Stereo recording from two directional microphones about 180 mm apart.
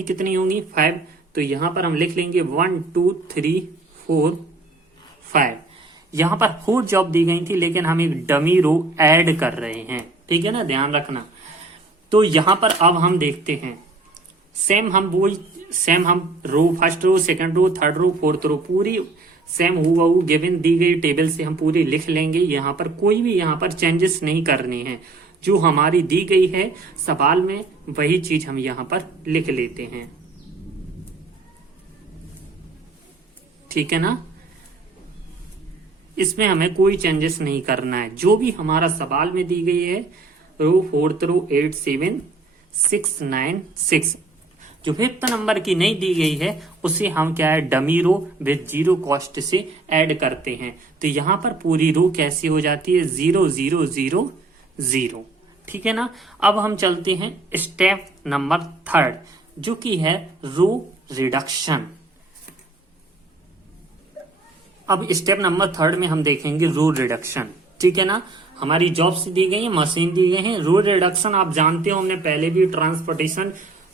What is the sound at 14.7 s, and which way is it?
Speech, 45° right (ahead or behind).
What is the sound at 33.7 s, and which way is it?
Speech, 55° right (ahead or behind).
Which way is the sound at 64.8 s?
20° right (ahead or behind).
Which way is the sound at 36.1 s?
55° right (ahead or behind).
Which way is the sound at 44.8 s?
25° right (ahead or behind).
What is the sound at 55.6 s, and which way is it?
Speech, 10° right (ahead or behind).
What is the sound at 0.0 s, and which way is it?
Speech, 45° right (ahead or behind).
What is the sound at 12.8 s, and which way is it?
Speech, 45° right (ahead or behind).